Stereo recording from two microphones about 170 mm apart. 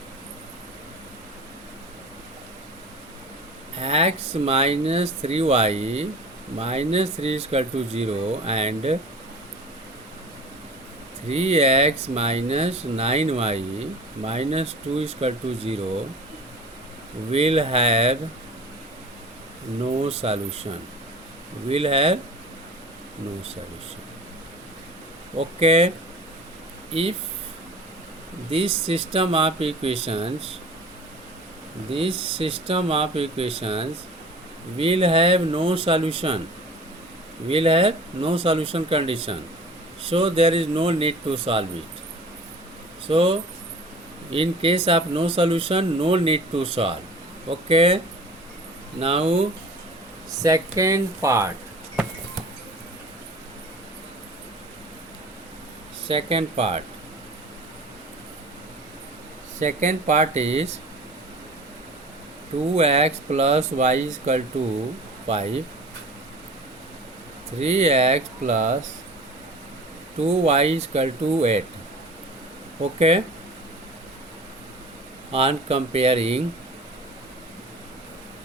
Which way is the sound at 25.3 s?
35° right (ahead or behind).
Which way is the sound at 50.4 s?
20° right (ahead or behind).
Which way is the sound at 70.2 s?
40° right (ahead or behind).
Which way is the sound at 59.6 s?
45° right (ahead or behind).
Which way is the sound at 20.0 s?
35° right (ahead or behind).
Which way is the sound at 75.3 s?
35° right (ahead or behind).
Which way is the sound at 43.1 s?
35° right (ahead or behind).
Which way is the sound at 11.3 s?
40° right (ahead or behind).